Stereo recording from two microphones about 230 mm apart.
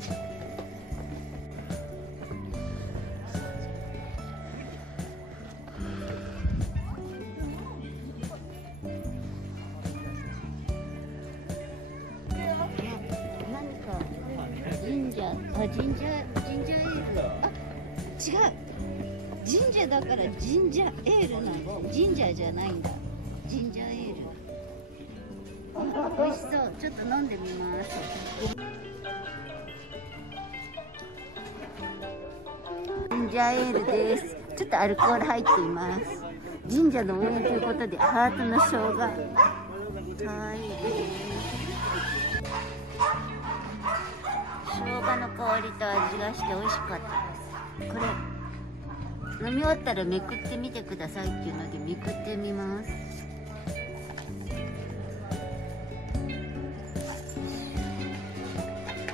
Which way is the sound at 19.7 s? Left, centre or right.
Right.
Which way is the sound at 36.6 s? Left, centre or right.
Centre.